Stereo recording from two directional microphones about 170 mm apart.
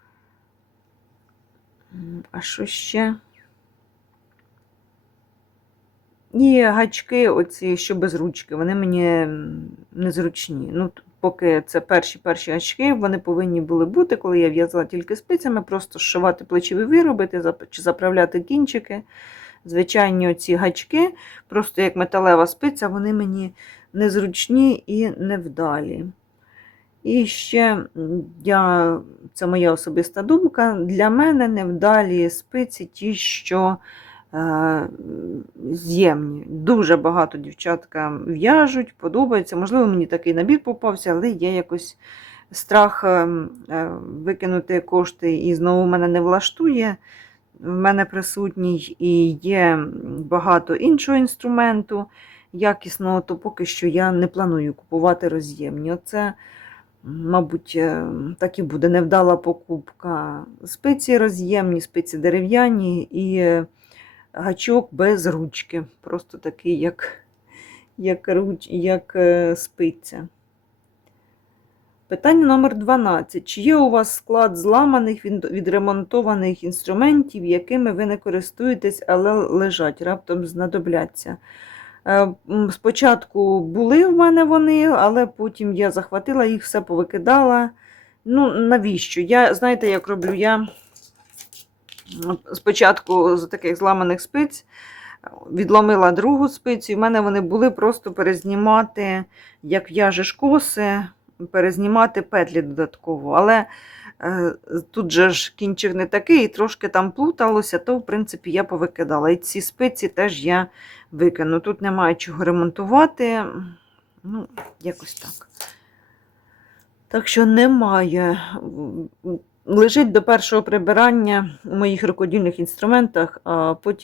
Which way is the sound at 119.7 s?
25° left (ahead or behind).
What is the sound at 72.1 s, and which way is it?
Speech, 35° left (ahead or behind).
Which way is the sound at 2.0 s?
20° left (ahead or behind).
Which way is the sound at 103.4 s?
Centre (ahead or behind).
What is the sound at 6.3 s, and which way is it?
Speech, 20° left (ahead or behind).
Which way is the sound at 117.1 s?
40° left (ahead or behind).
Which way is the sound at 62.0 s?
25° left (ahead or behind).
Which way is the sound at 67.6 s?
30° left (ahead or behind).